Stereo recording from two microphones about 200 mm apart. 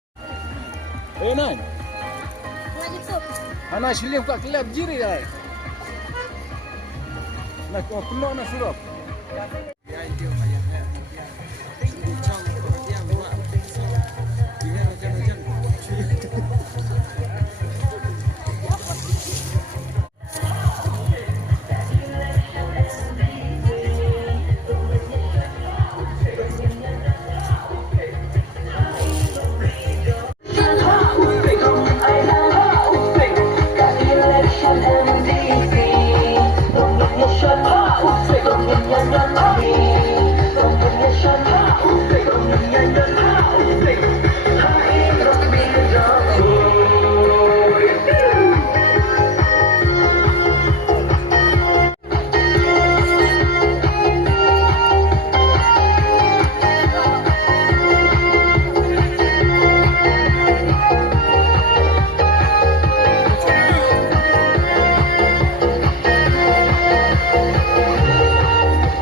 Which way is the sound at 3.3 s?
20° left (ahead or behind).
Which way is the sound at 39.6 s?
45° left (ahead or behind).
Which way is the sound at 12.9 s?
60° right (ahead or behind).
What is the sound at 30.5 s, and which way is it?
Music, 55° left (ahead or behind).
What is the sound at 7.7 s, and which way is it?
Speech, 20° left (ahead or behind).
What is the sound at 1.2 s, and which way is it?
Speech, 30° left (ahead or behind).